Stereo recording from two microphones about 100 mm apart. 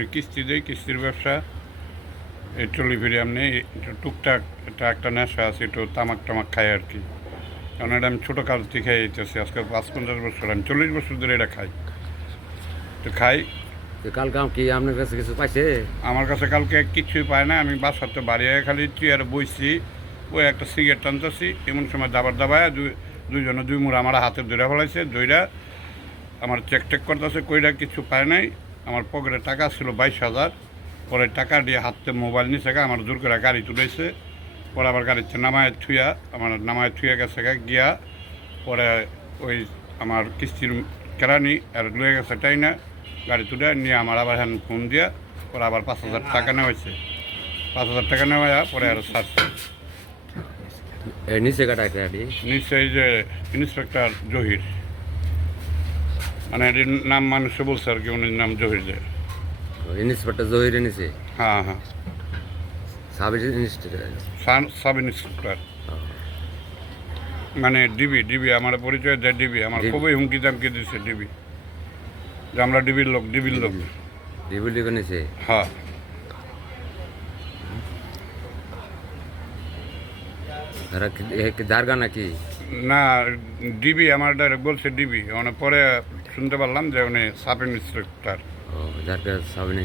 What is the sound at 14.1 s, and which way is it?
Speech, 55° left (ahead or behind).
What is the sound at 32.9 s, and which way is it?
Speech, 45° left (ahead or behind).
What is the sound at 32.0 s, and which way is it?
Speech, 45° left (ahead or behind).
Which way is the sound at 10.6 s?
35° left (ahead or behind).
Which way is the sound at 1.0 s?
45° left (ahead or behind).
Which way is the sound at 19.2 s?
40° left (ahead or behind).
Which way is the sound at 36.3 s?
45° left (ahead or behind).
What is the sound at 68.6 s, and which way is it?
Speech, 45° left (ahead or behind).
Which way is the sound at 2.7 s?
35° left (ahead or behind).